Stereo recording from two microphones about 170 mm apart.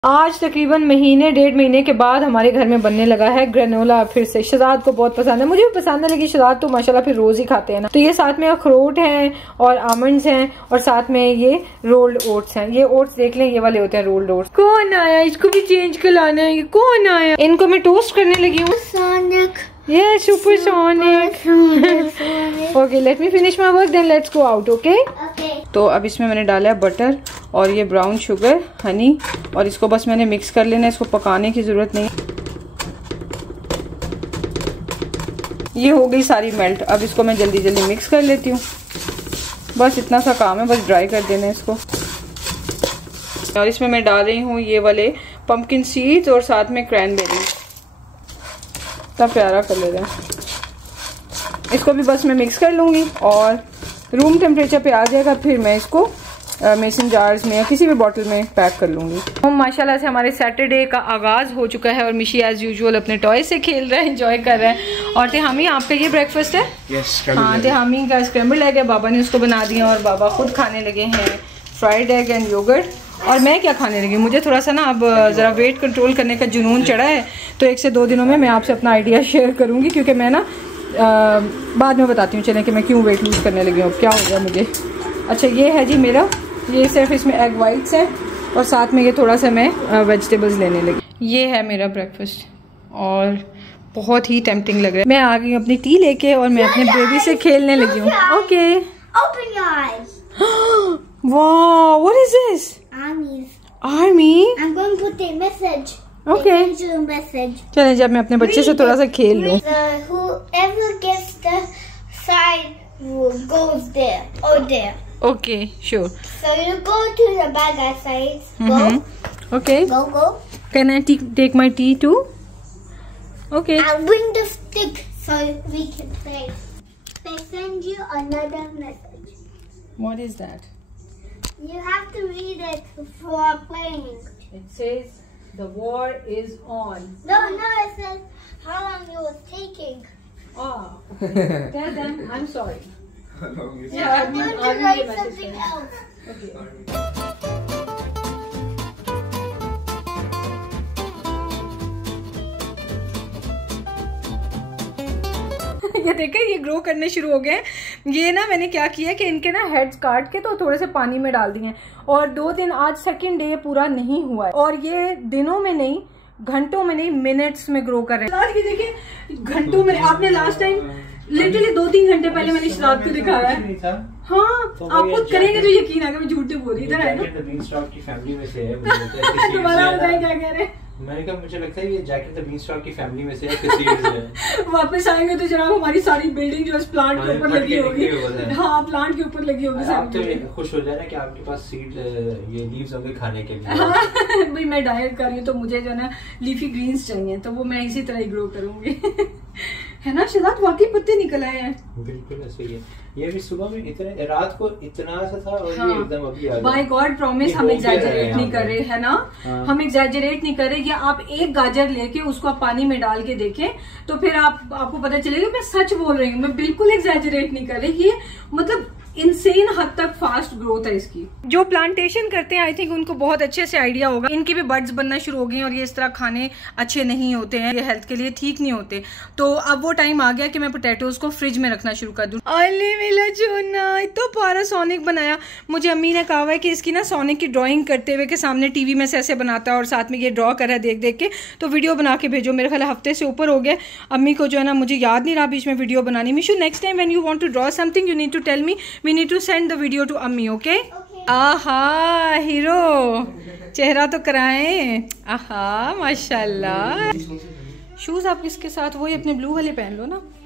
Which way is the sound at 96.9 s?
20° right (ahead or behind).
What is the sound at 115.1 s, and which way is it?
A woman's voice, 5° right (ahead or behind).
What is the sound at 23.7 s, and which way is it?
Speech, 5° right (ahead or behind).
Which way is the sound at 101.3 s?
15° right (ahead or behind).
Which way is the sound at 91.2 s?
20° left (ahead or behind).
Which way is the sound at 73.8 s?
15° left (ahead or behind).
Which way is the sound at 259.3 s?
40° right (ahead or behind).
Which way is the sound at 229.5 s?
25° left (ahead or behind).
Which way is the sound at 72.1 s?
5° right (ahead or behind).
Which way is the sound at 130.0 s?
45° left (ahead or behind).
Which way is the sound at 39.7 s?
10° right (ahead or behind).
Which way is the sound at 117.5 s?
35° left (ahead or behind).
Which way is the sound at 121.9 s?
10° left (ahead or behind).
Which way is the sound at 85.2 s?
10° right (ahead or behind).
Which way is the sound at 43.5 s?
5° left (ahead or behind).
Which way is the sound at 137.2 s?
15° left (ahead or behind).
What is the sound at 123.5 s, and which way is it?
Speech, 5° left (ahead or behind).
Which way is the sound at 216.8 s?
Centre (ahead or behind).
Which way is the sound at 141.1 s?
35° left (ahead or behind).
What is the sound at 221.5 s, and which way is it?
A woman's voice, 10° left (ahead or behind).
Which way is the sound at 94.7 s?
20° left (ahead or behind).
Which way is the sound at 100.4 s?
30° right (ahead or behind).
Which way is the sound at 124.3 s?
45° left (ahead or behind).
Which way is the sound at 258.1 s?
10° right (ahead or behind).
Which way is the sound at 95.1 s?
5° right (ahead or behind).